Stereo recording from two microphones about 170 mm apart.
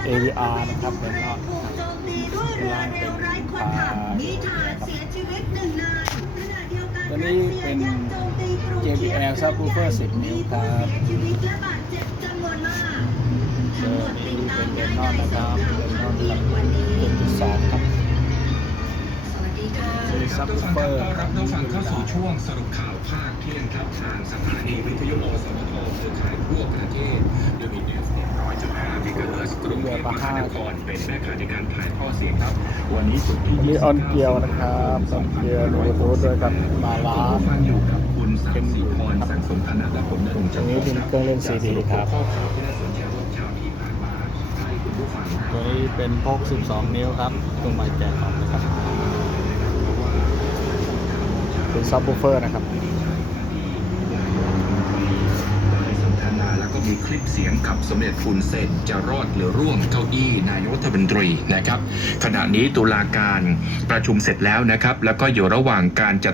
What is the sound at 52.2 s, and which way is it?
Speech, centre (ahead or behind).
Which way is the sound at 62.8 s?
15° left (ahead or behind).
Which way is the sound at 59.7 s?
25° right (ahead or behind).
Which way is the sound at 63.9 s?
10° right (ahead or behind).